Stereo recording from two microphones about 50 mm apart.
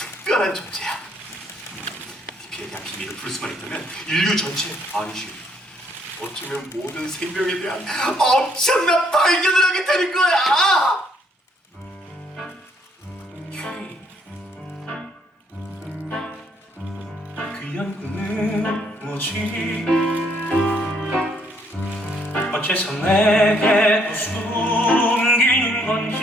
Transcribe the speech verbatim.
특별한 존재야. 잎에 대한 비밀을 풀 수만 있다면 인류 전체, 아니지, 어쩌면 모든 생명에 대한 엄청난 발견을 하게 되는 거야. 큐리, 귀한 꿈은 뭐지? 어째서 내게도 숨기는 건지.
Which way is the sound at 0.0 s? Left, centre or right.
Centre.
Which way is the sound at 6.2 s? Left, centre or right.
Left.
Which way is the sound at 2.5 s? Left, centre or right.
Centre.